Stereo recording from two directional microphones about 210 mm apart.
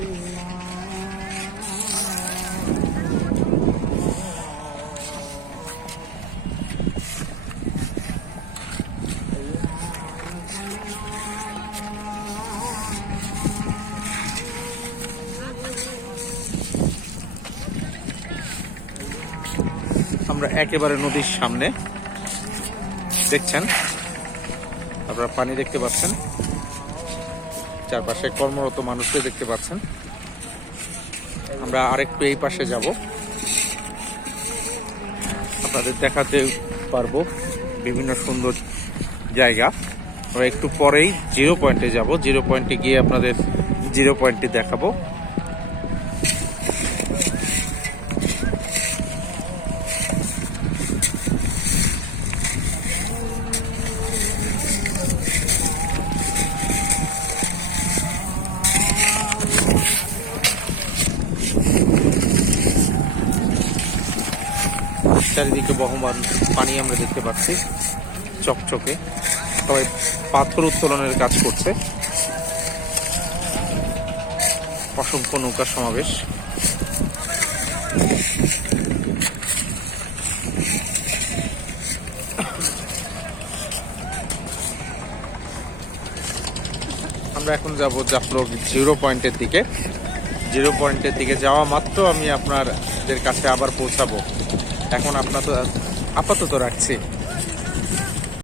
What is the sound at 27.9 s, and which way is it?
Speech, centre (ahead or behind).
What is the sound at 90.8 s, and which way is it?
Speech, centre (ahead or behind).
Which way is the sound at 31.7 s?
Centre (ahead or behind).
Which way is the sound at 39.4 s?
10° left (ahead or behind).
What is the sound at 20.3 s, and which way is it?
Speech, 10° left (ahead or behind).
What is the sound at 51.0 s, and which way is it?
Vehicle, 55° left (ahead or behind).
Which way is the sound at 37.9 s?
15° left (ahead or behind).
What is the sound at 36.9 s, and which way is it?
Speech, 10° right (ahead or behind).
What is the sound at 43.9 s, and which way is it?
Speech, 15° left (ahead or behind).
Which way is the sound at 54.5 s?
55° left (ahead or behind).